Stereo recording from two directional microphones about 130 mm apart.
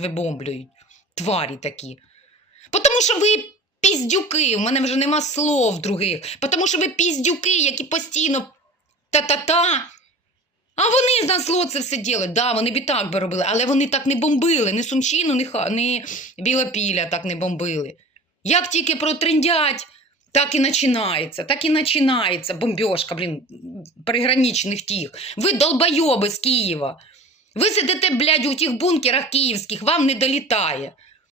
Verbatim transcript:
вибомблюють. Тварі такі. Тому що ви піздюки, у мене вже нема слов других. Тому що ви піздюки, які постійно та-та-та. А вони на зло це все ділять. Да, вони б і так би робили, але вони так не бомбили. Ні Сумщину, ні, ні Білопілля так не бомбили. Як тільки протрендять, так і починається. Так і починається бомбьошка, блін, приграничних тих. Ви долбойоби з Києва. Ви сидите, блядь, у тих бункерах київських, вам не долітає.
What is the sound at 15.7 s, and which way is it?
Speech, 60° left (ahead or behind).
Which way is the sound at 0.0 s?
60° left (ahead or behind).